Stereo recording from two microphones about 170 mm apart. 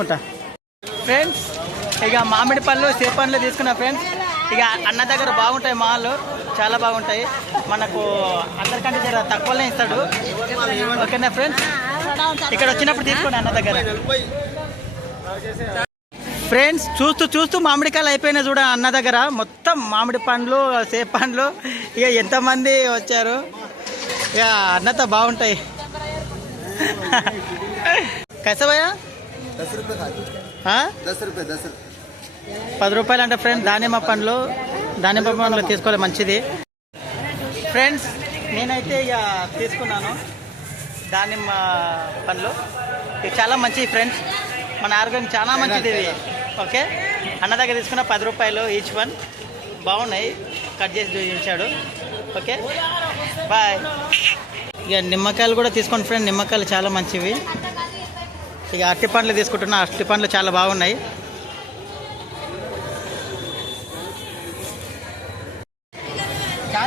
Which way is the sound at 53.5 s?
5° right (ahead or behind).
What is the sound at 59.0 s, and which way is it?
Speech, 10° right (ahead or behind).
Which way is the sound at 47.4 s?
5° right (ahead or behind).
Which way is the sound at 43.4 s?
5° right (ahead or behind).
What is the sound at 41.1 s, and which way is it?
A man's voice, 15° right (ahead or behind).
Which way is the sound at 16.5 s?
Centre (ahead or behind).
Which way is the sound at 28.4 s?
5° left (ahead or behind).